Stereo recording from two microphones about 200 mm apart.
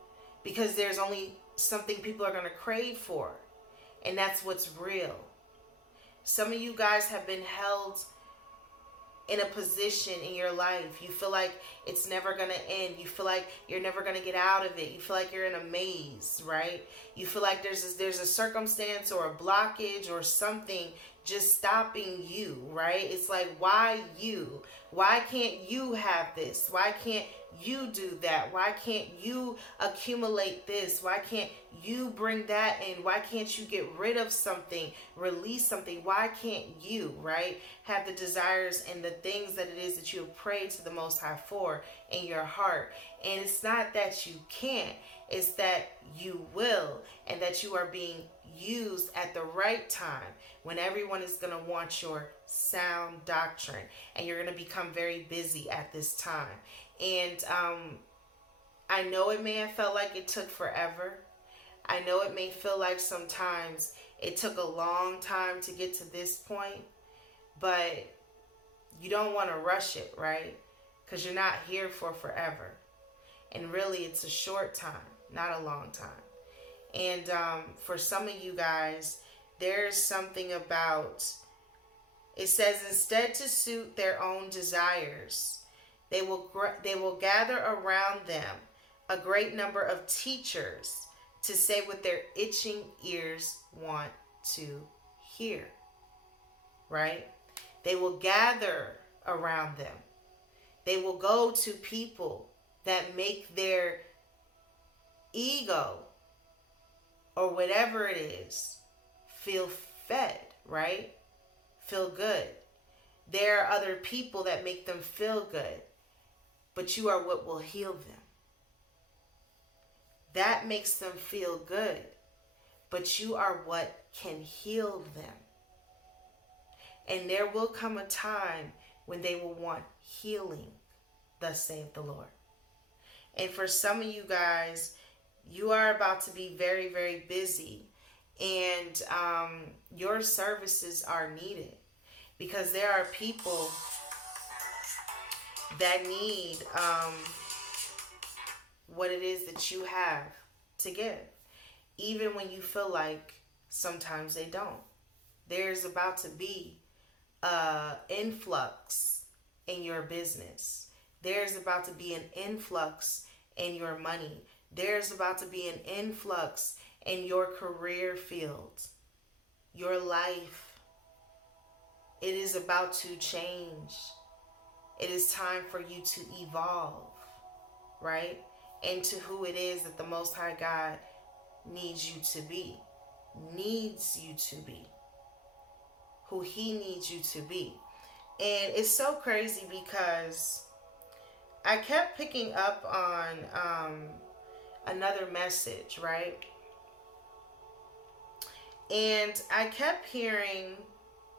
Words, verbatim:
because there's only something people are going to crave for, and that's what's real. Some of you guys have been held in a position in your life. You feel like it's never going to end. You feel like you're never going to get out of it. You feel like you're in a maze, right? You feel like there's a, there's a circumstance or a blockage or something just stopping you, right? It's like, why you? Why can't you have this? Why can't you do that? Why can't you accumulate this? Why can't you bring that in? Why can't you get rid of something, release something? Why can't you, right, have the desires and the things that it is that you have prayed to the Most High for in your heart? And it's not that you can't, it's that you will, and that you are being used at the right time when everyone is going to want your sound doctrine, and you're going to become very busy at this time. And um, I know it may have felt like it took forever. I know it may feel like sometimes it took a long time to get to this point, but you don't want to rush it, right? Because you're not here for forever. And really, it's a short time, not a long time. And um, for some of you guys, there's something about, it says, instead to suit their own desires, they will they will gather around them a great number of teachers to say what their itching ears want to hear, right? They will gather around them. They will go to people that make their ego or whatever it is feel fed, right? Feel good. There are other people that make them feel good, but you are what will heal them. That makes them feel good, but you are what can heal them. And there will come a time when they will want healing, thus saith the Lord. And for some of you guys, you are about to be very, very busy, and um, your services are needed, because there are people that need um, what it is that you have to give, even when you feel like sometimes they don't. There's about to be an influx in your business. There's about to be an influx in your money. There's about to be an influx in your career field, your life. It is about to change. It is time for you to evolve, right? Into who it is that the Most High God needs you to be. Needs you to be. Who He needs you to be. And it's so crazy because I kept picking up on um, another message, right? And I kept hearing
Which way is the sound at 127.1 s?
5° left (ahead or behind).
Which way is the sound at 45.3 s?
5° left (ahead or behind).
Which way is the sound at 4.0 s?
5° left (ahead or behind).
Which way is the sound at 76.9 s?
10° left (ahead or behind).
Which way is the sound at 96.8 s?
5° left (ahead or behind).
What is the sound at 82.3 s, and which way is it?
Speech, centre (ahead or behind).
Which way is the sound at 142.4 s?
10° left (ahead or behind).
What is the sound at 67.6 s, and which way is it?
Speech, 5° left (ahead or behind).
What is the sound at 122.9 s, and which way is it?
Speech, 10° left (ahead or behind).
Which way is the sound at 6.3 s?
5° left (ahead or behind).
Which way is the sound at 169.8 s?
5° left (ahead or behind).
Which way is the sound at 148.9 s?
5° left (ahead or behind).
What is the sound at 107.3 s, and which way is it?
Speech, 5° left (ahead or behind).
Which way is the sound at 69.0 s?
5° left (ahead or behind).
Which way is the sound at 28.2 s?
10° left (ahead or behind).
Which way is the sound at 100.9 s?
5° left (ahead or behind).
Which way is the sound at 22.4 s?
5° left (ahead or behind).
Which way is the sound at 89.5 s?
Centre (ahead or behind).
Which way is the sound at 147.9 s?
40° right (ahead or behind).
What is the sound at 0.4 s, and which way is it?
A woman's voice, 5° left (ahead or behind).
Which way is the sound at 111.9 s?
5° left (ahead or behind).